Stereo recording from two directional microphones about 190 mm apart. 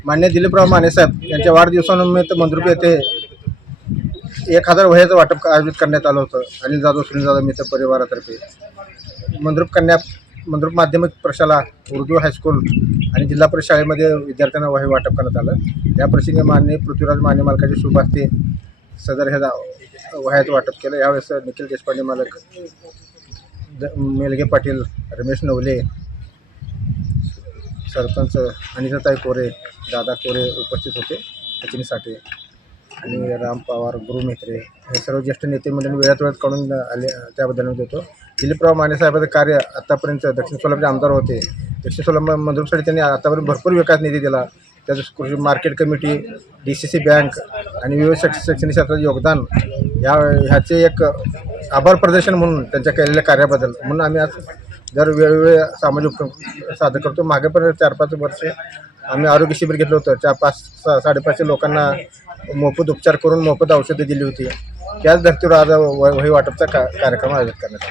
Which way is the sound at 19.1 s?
5° right (ahead or behind).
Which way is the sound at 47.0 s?
5° right (ahead or behind).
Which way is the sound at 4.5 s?
5° right (ahead or behind).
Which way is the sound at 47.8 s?
25° right (ahead or behind).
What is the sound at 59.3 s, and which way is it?
Speech, 25° right (ahead or behind).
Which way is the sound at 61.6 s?
5° right (ahead or behind).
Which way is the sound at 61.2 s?
25° right (ahead or behind).